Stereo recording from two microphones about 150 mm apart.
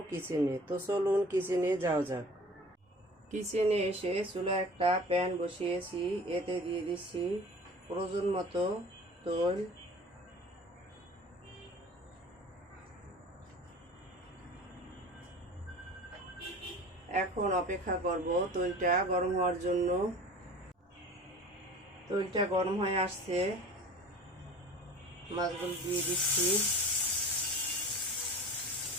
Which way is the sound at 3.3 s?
45° right (ahead or behind).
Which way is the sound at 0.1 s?
15° right (ahead or behind).